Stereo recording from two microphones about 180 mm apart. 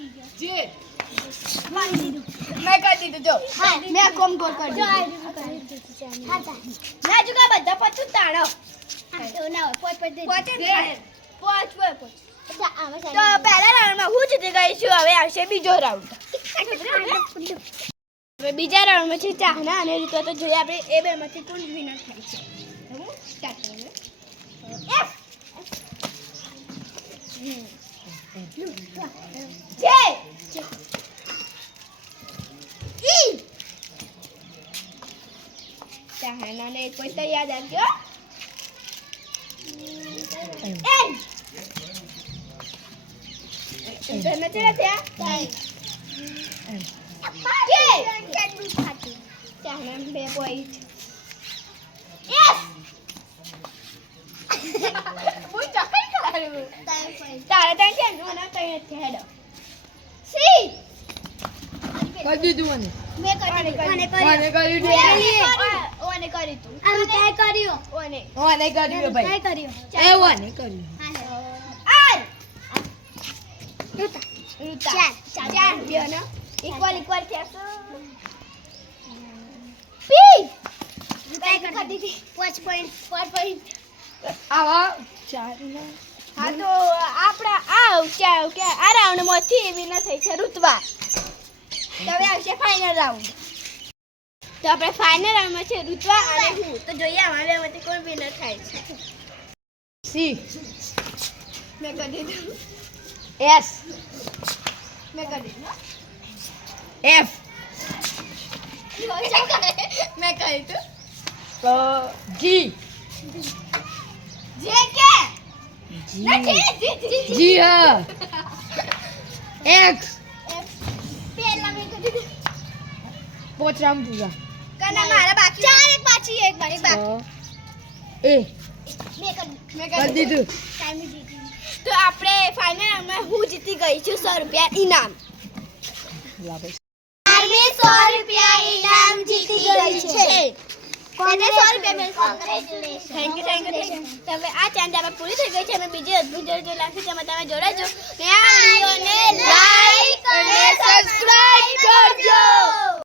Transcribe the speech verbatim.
જે મેં કરી દીધું જો હા મેં કોમ કોર કરી દીધું ના જુગા બધા પચું તાળો તો ના પોચ પોચ દે પોચ પોચ પોચ અચ્છા આવે તો પહેલા રાઉન્ડમાં હું જીતી ગઈ છું હવે આવશે બીજો રાઉન્ડ હવે બીજા રાઉન્ડમાં છે ચાહના અને રીતો તો જોઈએ આપણે એ બેમાંથી કોણ વિનર થાય છે હું સ્ટાર્ટ કરું એફ J E ચાહના ને કોઈ તો યાદ આવજો N તને ચલા થયા J ચાહના બે પોઈન્ટ S હું ચકઈ કરું તારે તારે કે નો ના કઈ નથી હેડો સી કરી દીધું મને મે કરી મને કરી ઓને કરી તું આ તે કર્યો ઓને ઓને કર્યો ભાઈ તે કર્યો એ ઓને કર્યો આર રૂતા રૂતા ચાર ચાર બે ના ઇક્વલ ઇક્વલ કેસો પી રૂતા કરી દીધી પાંચ પોઈન્ટ પાંચ પોઈન્ટ આવા ચાર ના હા તો આપડા આ ચાર કે આ રાઉન્ડ માંથી વિનર થઈ છે ઋતવા હવે આવશે ફાઇનલ રાઉન્ડ તો આપણે ફાઇનલ રાઉન્ડમાં છે ઋતવા અને હું તો જોઈએ અમારે માંથી કોણ વિનર થાય છે સી મેં કરી દીધું એસ મેં કરી દીધું એફ મેં કરી દીધું તો જી જે કે જી હા એક્સ પહેલા મેં કરી દીધું પોચરામ પૂરા કના મારા બાકી ચાર એક બાકી એક બાકી બાકી એ મેં કરી દીધું ટાઈમ જીતી તો આપણે ફાઇનલ માં હું જીતી ગઈ છું સો રૂપિયા ઇનામ આર્મી સો રૂપિયા ઇનામ જીતી ગઈ છે કોને સો રૂપિયા મેલ congratulation thank you thank you તમે આ ચેનલ આપણે પૂરી થઈ ગઈ છે અમે બીજી અદ્ભુત જોડે લાગશે તમે તમે જોડાજો ને આ વિડિયોને લાઈક અને સબસ્ક્રાઇબ કરજો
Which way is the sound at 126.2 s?
40° right (ahead or behind).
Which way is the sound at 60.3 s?
35° right (ahead or behind).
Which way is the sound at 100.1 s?
40° right (ahead or behind).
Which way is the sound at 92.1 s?
30° right (ahead or behind).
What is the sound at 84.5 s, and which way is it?
A child's voice, 25° right (ahead or behind).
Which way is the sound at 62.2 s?
65° right (ahead or behind).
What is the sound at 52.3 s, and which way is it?
A child's voice, 30° right (ahead or behind).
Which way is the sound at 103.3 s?
40° right (ahead or behind).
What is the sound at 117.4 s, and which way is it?
Speech, 65° right (ahead or behind).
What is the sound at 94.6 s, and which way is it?
A woman's voice, 5° left (ahead or behind).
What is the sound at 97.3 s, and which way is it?
A woman's voice, 90° left.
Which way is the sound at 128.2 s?
65° right (ahead or behind).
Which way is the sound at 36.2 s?
50° right (ahead or behind).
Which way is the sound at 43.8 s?
65° right (ahead or behind).